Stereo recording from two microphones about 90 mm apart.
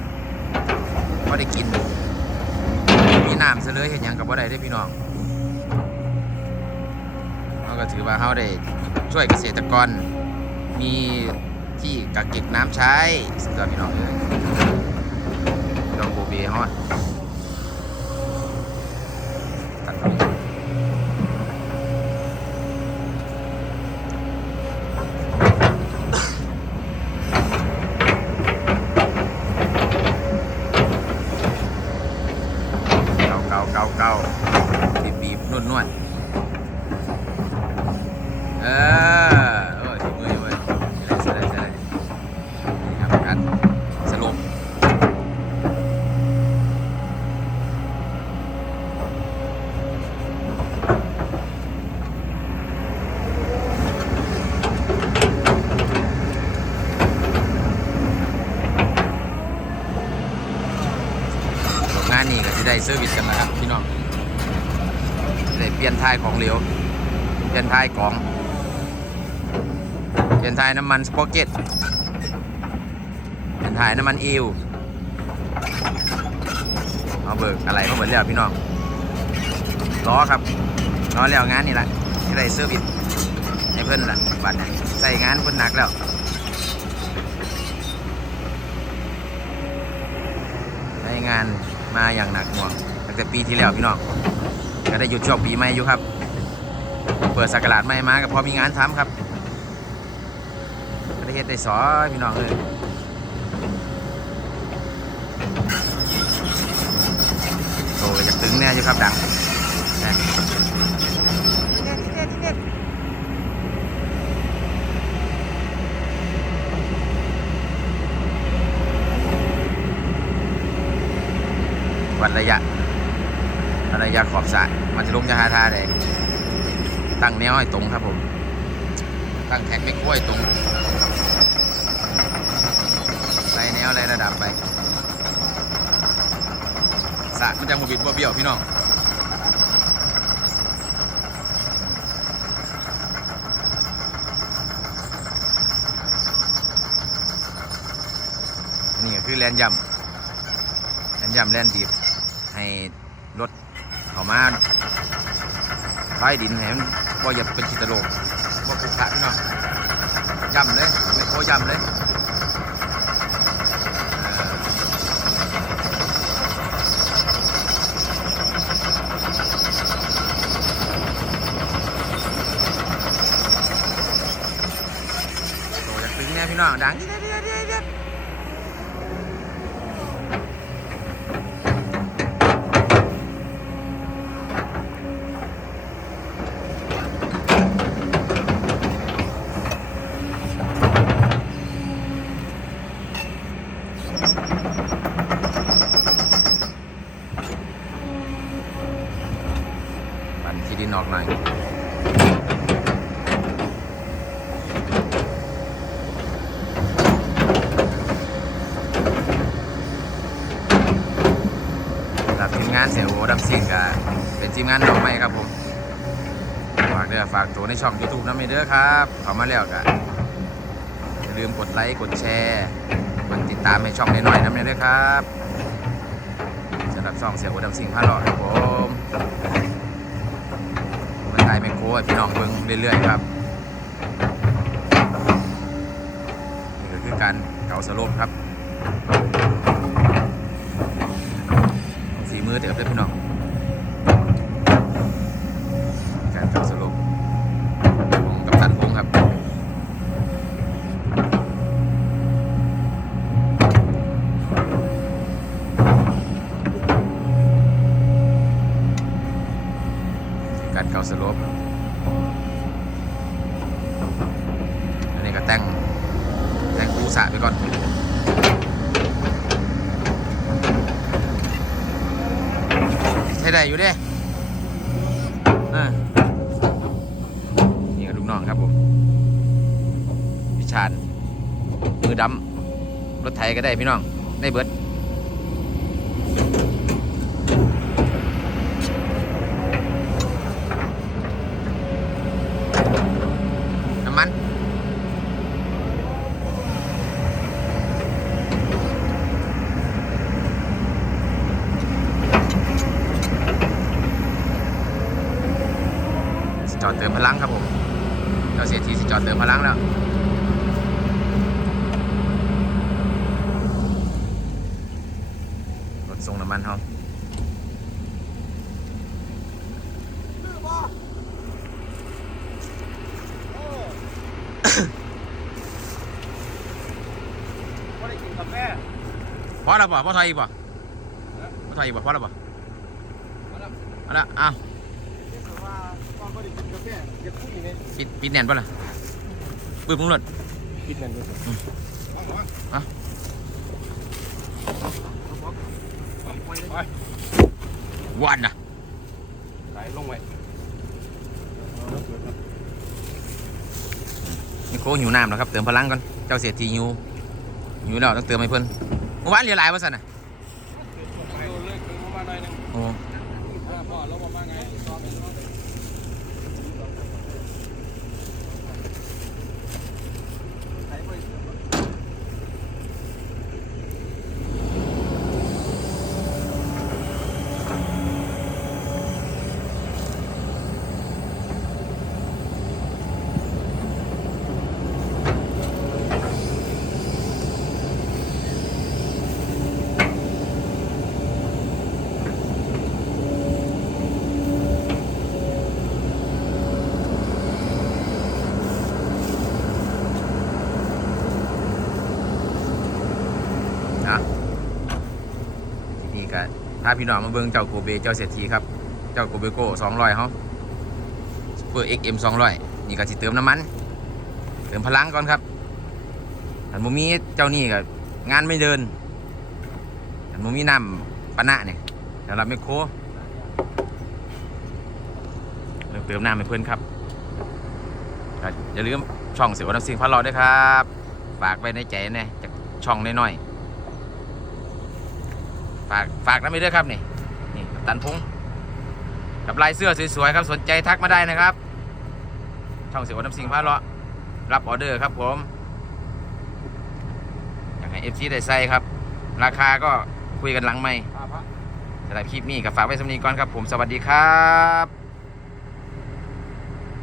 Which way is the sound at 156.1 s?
25° right (ahead or behind).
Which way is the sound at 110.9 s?
5° right (ahead or behind).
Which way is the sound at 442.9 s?
5° right (ahead or behind).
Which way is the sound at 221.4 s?
35° right (ahead or behind).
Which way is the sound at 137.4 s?
30° right (ahead or behind).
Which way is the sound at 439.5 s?
5° right (ahead or behind).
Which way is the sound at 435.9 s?
Centre (ahead or behind).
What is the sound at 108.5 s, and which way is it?
Train, 30° right (ahead or behind).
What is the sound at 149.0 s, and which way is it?
Cricket, 35° right (ahead or behind).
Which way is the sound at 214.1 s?
35° right (ahead or behind).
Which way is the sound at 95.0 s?
30° right (ahead or behind).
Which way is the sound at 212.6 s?
30° right (ahead or behind).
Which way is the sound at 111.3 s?
Centre (ahead or behind).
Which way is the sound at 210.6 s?
Centre (ahead or behind).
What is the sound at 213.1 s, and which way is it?
Speech, 35° right (ahead or behind).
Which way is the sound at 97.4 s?
30° right (ahead or behind).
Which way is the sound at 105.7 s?
20° right (ahead or behind).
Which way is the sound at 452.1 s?
Centre (ahead or behind).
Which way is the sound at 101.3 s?
30° right (ahead or behind).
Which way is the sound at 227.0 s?
30° right (ahead or behind).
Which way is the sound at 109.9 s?
5° right (ahead or behind).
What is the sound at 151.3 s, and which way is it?
Insect, 35° right (ahead or behind).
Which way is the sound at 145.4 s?
35° right (ahead or behind).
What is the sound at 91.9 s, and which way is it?
Speech, 30° right (ahead or behind).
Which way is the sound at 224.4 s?
35° right (ahead or behind).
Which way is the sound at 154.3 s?
25° right (ahead or behind).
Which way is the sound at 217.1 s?
35° right (ahead or behind).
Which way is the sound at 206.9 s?
Centre (ahead or behind).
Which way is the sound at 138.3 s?
20° right (ahead or behind).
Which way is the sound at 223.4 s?
35° right (ahead or behind).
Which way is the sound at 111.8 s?
25° right (ahead or behind).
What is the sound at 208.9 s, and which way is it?
Vehicle, centre (ahead or behind).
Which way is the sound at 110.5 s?
20° right (ahead or behind).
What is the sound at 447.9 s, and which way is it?
Speech, centre (ahead or behind).